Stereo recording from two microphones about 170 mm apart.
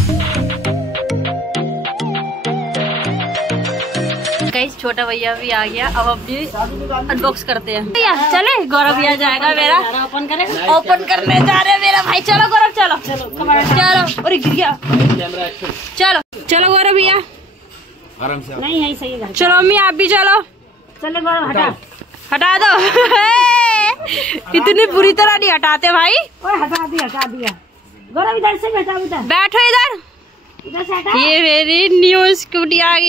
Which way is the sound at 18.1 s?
45° left (ahead or behind).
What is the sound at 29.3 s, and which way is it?
Speech, centre (ahead or behind).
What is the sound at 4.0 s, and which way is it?
A woman's voice, centre (ahead or behind).